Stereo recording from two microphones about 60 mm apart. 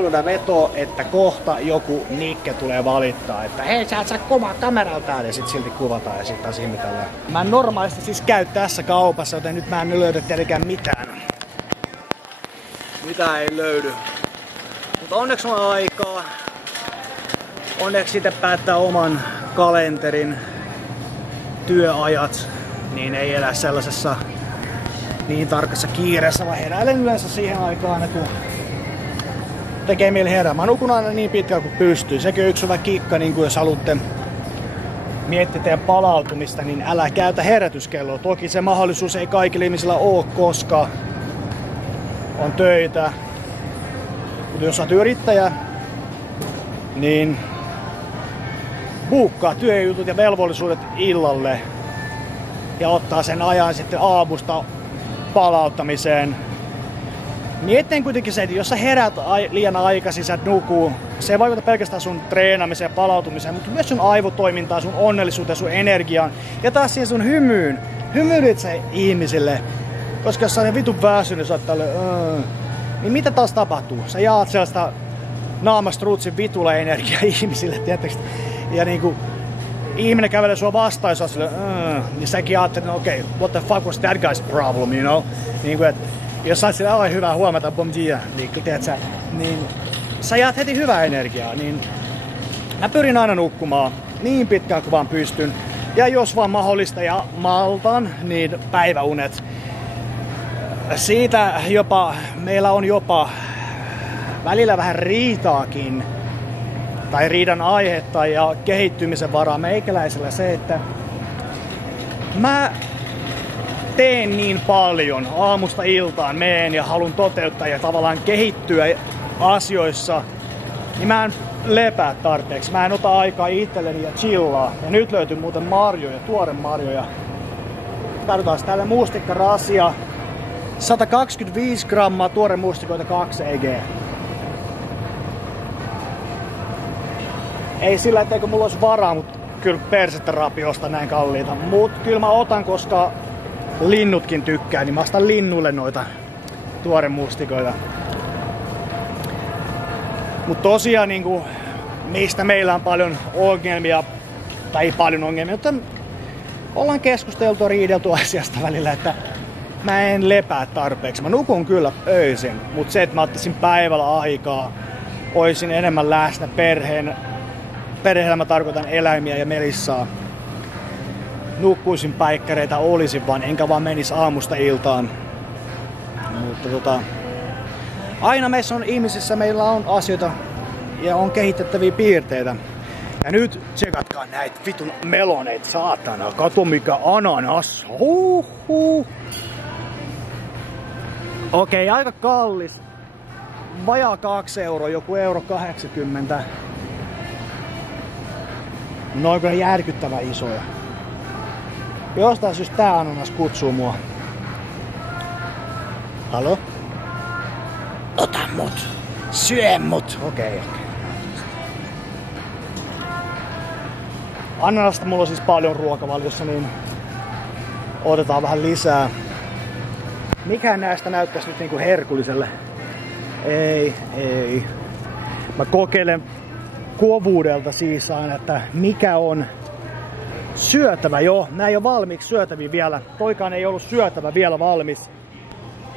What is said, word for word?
veto, että kohta joku Nikke tulee valittaa, että hei sä et saa kuvaa kameralta ja sit silti kuvataan ja sit taas ihmetellään. Mä en normaalisti siis käy tässä kaupassa, joten nyt mä en löydä tietenkään mitään. Mitä ei löydy. Mutta onneksi on aikaa. Onneksi sitten päättää oman kalenterin työajat, niin ei elä sellaisessa niin tarkassa kiireessä, vaan heräilen yleensä siihen aikaan, kun tekee mieli herää. Mä nukun aina niin pitkään kuin pystyy. Sekin on yksi hyvä kikka, niin kuin jos haluatte miettiä teidän palautumista, niin älä käytä herätyskelloa. Toki se mahdollisuus ei kaikilla ihmisillä ole, koska on töitä. Mutta jos olet yrittäjä, niin buukkaa työjutut ja velvollisuudet illalle ja ottaa sen ajan sitten aamusta palauttamiseen. Mietin kuitenkin se, että jos sä heräät liian aikaisin, sä et nukuu, se ei vaikuta pelkästään sun treenaamiseen ja palautumiseen, mutta myös sun aivotoimintaan, sun onnellisuuteen, sun energiaan ja taas siihen sun hymyyn. Hymyilyt sä ihmisille, koska jos sä oot vitun väsynyt, sä oot tälle, öö, niin mitä taas tapahtuu? Sä jaat sellaista naamastrutsin vitulla energiaa ihmisille, tietysti. Ja niinku ihminen kävelee sua vastaan ja sä oot silleen, öö, niin säkin ajattelet, no okei, okay, what the fuck was that guy's problem, you know? Niinku, et, jos sä oot silleen, oi hyvää huomata, bom dia, niin, sä, niin sä jaat heti hyvää energiaa, niin mä pyrin aina nukkumaan niin pitkään kuin vaan pystyn. Ja jos vaan mahdollista ja maltan, niin päiväunet. Siitä jopa, meillä on jopa välillä vähän riitaakin, tai riidan aihetta ja kehittymisen varaa meikäläisellä se, että mä teen niin paljon aamusta iltaan, meen ja haluan toteuttaa ja tavallaan kehittyä asioissa, niin mä en lepää tarpeeksi. Mä en ota aikaa itselleni ja chillaa. Ja nyt löytyy muuten marjoja, tuore marjoja. Katsotaan täällä mustikkarasia. sata kaksikymmentäviisi grammaa tuore mustikoita kaksi E G. Ei sillä, etteikö mulla olisi varaa, mutta kyllä persettä rapiosta näin kalliita. Mut kyllä mä otan, koska linnutkin tykkää, niin mä ostan linnuille noita tuore mustikoita. Mut tosiaan niinku, mistä meillä on paljon ongelmia, tai ei paljon ongelmia, mutta ollaan keskusteltu ja riideltu asiasta välillä, että mä en lepää tarpeeksi. Mä nukun kyllä öisin, mutta se, että mä ottaisin päivällä aikaa, oisin enemmän läsnä perheen, perheellä mä tarkoitan eläimiä ja Melissaa. Nukkuisin päikkäreitä, olisin vaan, enkä vaan menis aamusta iltaan. Mutta tota, aina meissä on ihmisissä, meillä on asioita ja on kehitettäviä piirteitä. Ja nyt tsekatkaa näitä vitun meloneita, saatana, kato mikä ananas. Huhhuh. Okei, aika kallis. Vajaa kaksi euroa, joku euro kahdeksankymmentä. Noin kyllä järkyttävän isoja. Jostain syystä tää ananas kutsuu mua. Halo? Ota mut! Syö mut! Okei, okei. Ananasta mulla on siis paljon ruokavaliossa, niin otetaan vähän lisää. Mikään näistä näyttäisi nyt niinku herkulliselle. Ei, ei. Mä kokeilen kovuudelta siis aina, että mikä on syötävä. Joo, nää ei ole valmiiksi syötäviä vielä. Toikaan ei ollut syötävä vielä valmis.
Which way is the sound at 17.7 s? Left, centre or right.
Left.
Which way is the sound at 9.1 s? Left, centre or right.
Centre.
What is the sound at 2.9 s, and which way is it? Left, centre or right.
A woman's voice, centre.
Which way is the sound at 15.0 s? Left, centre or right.
Left.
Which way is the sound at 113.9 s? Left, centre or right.
Left.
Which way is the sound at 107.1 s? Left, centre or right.
Centre.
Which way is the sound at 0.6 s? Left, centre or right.
Centre.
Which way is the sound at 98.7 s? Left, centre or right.
Centre.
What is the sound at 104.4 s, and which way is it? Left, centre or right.
A man's voice, left.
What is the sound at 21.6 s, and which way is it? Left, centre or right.
Speech, left.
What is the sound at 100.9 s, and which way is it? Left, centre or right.
Speech, centre.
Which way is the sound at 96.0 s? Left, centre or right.
Left.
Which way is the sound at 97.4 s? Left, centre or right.
Left.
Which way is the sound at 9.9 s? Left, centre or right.
Left.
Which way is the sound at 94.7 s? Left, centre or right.
Right.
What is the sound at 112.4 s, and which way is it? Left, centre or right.
A man's voice, left.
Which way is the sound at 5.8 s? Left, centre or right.
Right.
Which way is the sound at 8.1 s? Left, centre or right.
Centre.